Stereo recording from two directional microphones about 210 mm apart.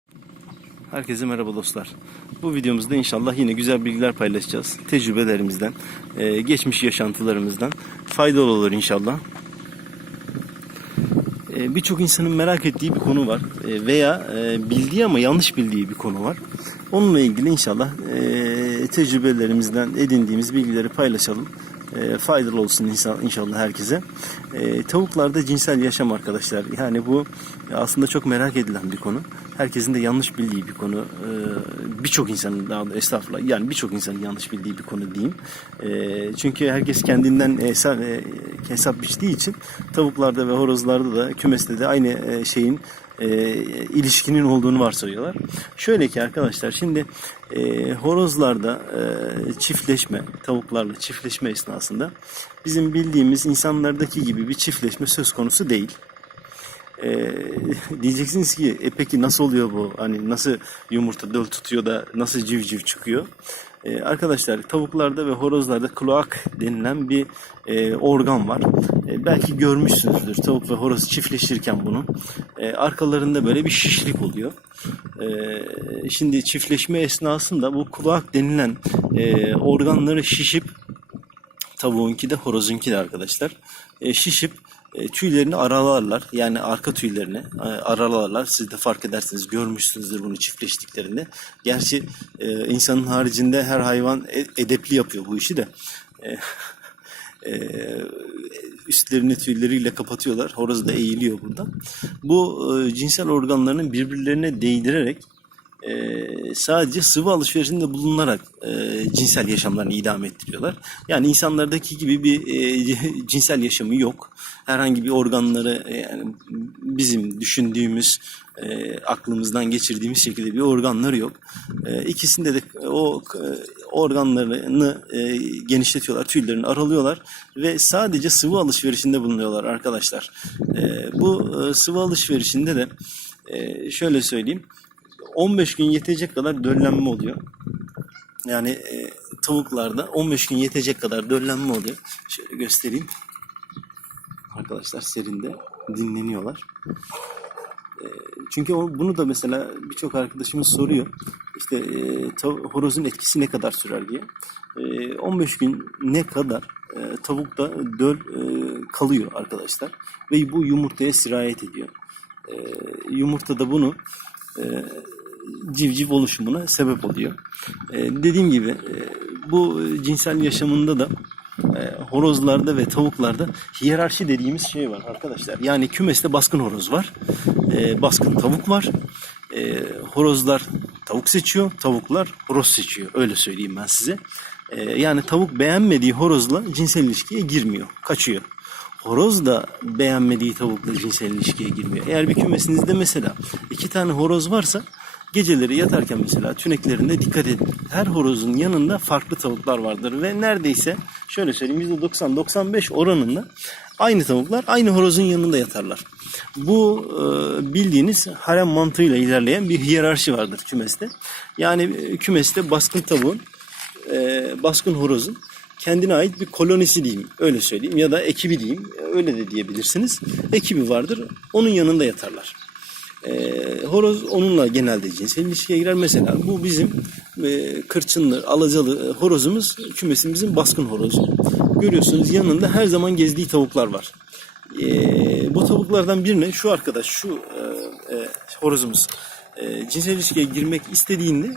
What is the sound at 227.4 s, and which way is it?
Speech, 10° right (ahead or behind).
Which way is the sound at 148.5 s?
15° right (ahead or behind).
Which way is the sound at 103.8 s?
Centre (ahead or behind).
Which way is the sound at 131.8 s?
10° right (ahead or behind).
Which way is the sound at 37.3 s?
15° right (ahead or behind).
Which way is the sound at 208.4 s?
15° left (ahead or behind).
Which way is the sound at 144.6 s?
15° right (ahead or behind).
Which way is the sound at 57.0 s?
10° right (ahead or behind).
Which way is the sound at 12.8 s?
10° left (ahead or behind).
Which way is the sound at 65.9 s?
10° right (ahead or behind).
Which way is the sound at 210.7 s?
15° left (ahead or behind).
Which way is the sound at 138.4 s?
15° right (ahead or behind).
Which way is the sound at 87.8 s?
10° right (ahead or behind).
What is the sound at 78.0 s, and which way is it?
Speech, 10° right (ahead or behind).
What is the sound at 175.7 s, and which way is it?
Speech, 10° right (ahead or behind).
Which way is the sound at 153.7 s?
15° right (ahead or behind).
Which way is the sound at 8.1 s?
5° left (ahead or behind).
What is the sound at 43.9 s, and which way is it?
Speech, 15° right (ahead or behind).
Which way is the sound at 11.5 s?
15° right (ahead or behind).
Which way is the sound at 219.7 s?
Centre (ahead or behind).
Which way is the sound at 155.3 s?
15° right (ahead or behind).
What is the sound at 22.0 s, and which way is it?
Speech, 15° right (ahead or behind).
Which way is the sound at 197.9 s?
10° right (ahead or behind).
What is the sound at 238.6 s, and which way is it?
Speech, 5° right (ahead or behind).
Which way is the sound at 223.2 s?
10° right (ahead or behind).